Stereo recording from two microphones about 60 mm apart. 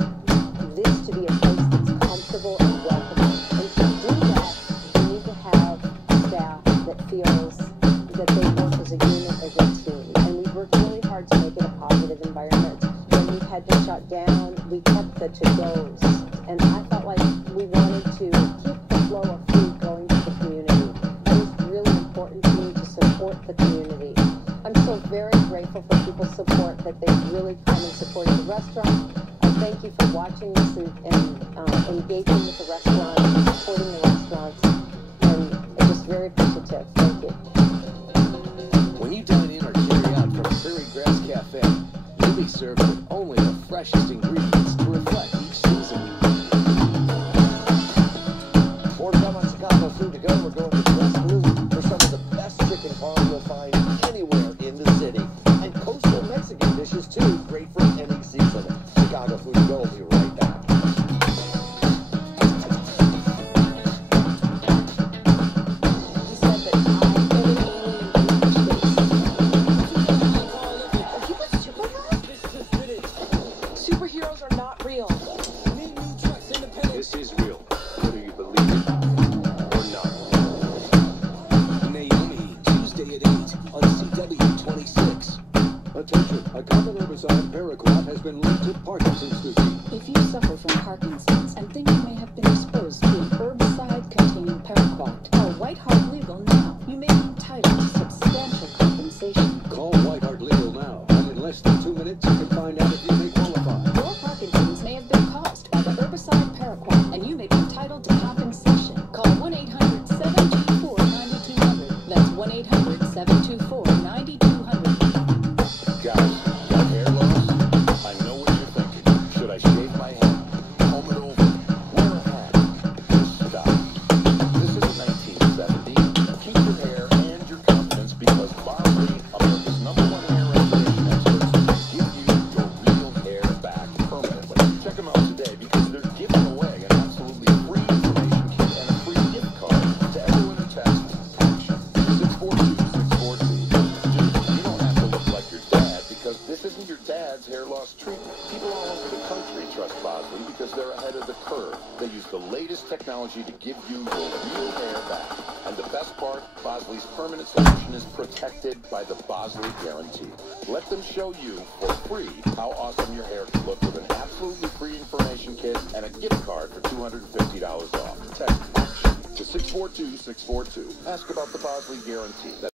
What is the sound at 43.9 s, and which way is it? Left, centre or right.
Music, right.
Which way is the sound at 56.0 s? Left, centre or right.
Centre.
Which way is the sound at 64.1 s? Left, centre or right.
Centre.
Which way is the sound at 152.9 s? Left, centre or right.
Right.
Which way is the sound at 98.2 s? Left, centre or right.
Centre.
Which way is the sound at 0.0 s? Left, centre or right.
Centre.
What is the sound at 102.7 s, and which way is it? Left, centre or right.
Music, centre.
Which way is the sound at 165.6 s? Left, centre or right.
Right.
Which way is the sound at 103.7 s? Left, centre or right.
Centre.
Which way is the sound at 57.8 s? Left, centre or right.
Centre.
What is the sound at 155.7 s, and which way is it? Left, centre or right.
Speech, right.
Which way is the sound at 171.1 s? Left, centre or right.
Right.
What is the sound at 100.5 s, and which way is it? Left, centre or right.
Music, centre.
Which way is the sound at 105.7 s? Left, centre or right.
Centre.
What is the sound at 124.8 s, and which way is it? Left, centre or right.
Music, centre.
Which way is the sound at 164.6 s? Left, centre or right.
Right.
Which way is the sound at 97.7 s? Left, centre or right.
Right.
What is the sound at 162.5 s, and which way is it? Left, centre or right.
Speech, right.